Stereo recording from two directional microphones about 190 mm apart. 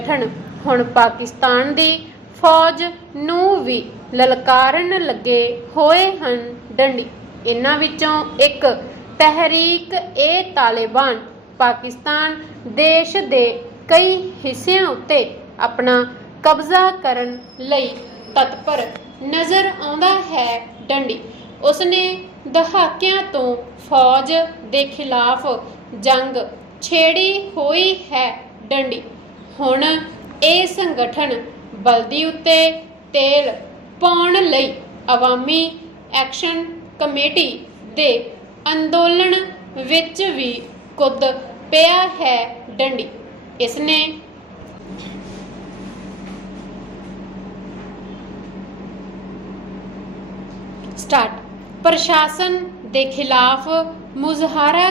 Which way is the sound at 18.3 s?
30° right (ahead or behind).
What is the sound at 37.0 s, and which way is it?
A woman's voice, 35° right (ahead or behind).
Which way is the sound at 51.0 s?
30° right (ahead or behind).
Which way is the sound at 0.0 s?
15° right (ahead or behind).